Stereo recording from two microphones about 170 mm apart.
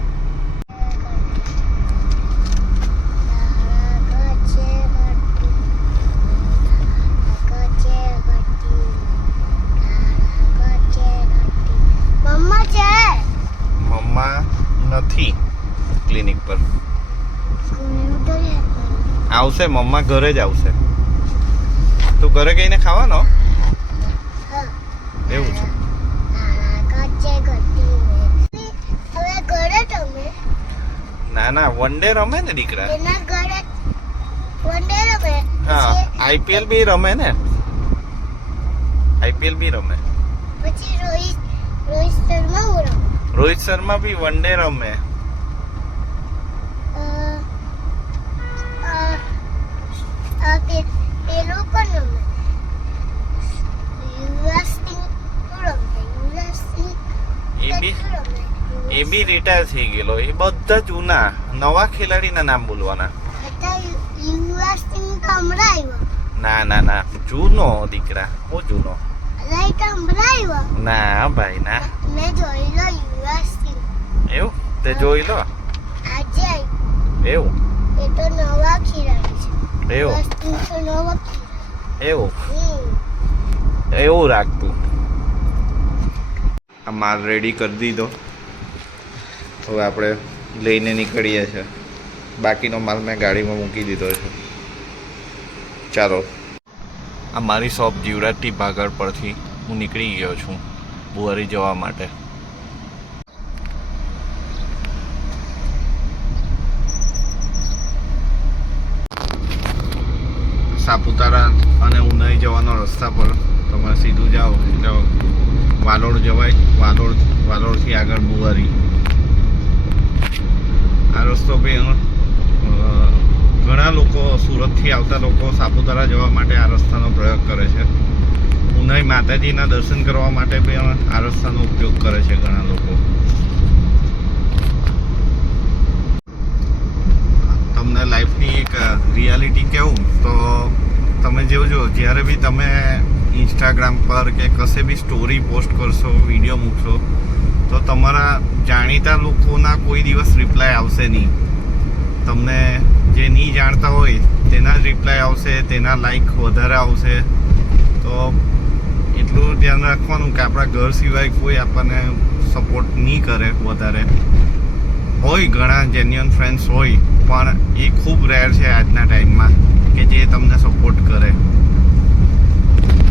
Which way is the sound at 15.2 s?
5° right (ahead or behind).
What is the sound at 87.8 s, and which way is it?
Speech, 15° left (ahead or behind).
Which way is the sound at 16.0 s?
Centre (ahead or behind).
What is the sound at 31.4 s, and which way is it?
Speech, 25° right (ahead or behind).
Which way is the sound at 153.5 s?
Centre (ahead or behind).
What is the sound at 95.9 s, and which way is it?
Speech, centre (ahead or behind).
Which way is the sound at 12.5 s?
Centre (ahead or behind).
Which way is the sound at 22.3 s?
5° right (ahead or behind).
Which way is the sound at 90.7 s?
Centre (ahead or behind).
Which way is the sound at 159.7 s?
Centre (ahead or behind).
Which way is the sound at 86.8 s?
Centre (ahead or behind).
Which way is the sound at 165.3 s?
Centre (ahead or behind).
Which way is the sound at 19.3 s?
5° right (ahead or behind).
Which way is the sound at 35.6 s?
20° right (ahead or behind).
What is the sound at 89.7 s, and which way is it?
Speech, 10° left (ahead or behind).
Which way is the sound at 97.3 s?
Centre (ahead or behind).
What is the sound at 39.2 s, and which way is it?
Speech, 15° right (ahead or behind).